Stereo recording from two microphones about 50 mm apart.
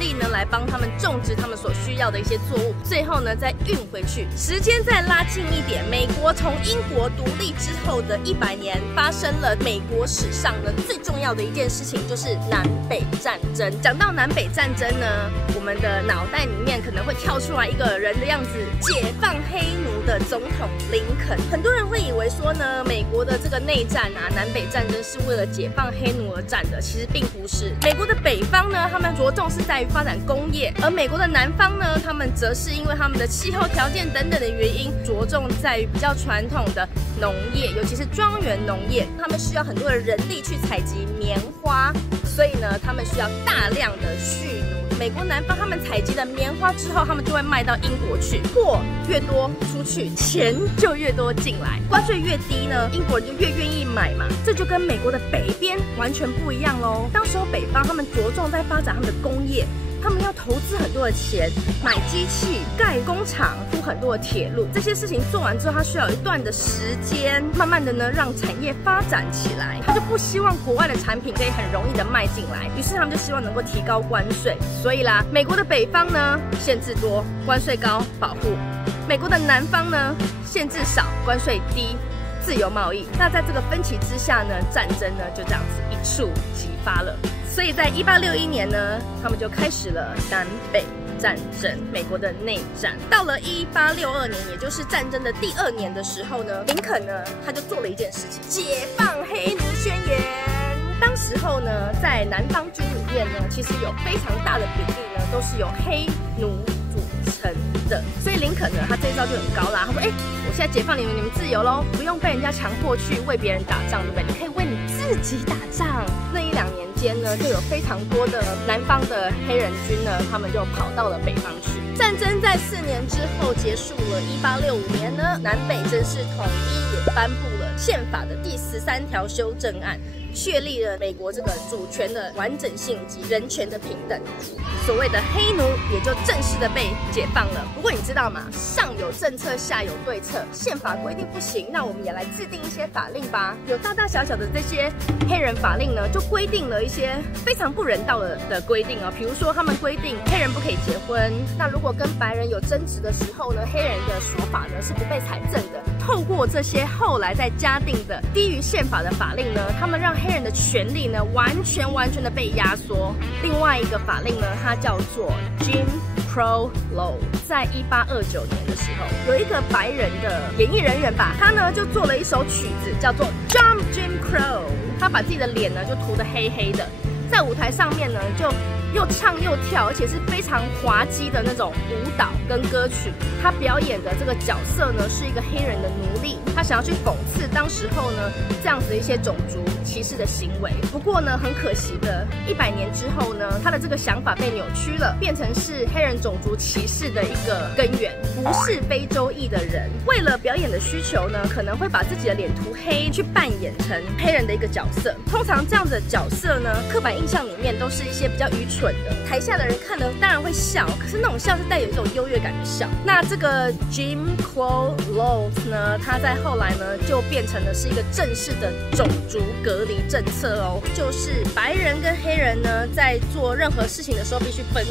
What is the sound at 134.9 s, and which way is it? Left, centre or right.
Speech, centre.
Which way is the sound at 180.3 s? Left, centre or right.
Left.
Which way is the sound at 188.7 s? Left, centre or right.
Left.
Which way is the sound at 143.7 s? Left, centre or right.
Left.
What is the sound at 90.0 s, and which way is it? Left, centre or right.
Speech, centre.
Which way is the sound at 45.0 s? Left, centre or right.
Centre.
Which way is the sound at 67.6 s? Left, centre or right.
Left.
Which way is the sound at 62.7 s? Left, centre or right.
Left.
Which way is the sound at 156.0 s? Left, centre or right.
Left.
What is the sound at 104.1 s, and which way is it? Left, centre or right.
Speech, left.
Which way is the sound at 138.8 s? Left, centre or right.
Centre.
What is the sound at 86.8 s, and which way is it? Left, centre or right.
Speech, left.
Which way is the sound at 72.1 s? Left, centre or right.
Left.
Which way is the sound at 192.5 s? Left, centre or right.
Left.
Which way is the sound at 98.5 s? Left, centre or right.
Centre.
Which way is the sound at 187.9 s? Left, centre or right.
Centre.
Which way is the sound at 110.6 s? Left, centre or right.
Centre.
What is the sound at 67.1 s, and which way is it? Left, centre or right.
Speech, left.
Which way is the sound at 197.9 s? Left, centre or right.
Centre.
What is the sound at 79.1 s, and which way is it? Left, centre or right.
Speech, left.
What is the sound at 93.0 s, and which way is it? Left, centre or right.
Music, centre.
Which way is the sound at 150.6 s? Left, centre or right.
Left.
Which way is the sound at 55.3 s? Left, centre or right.
Left.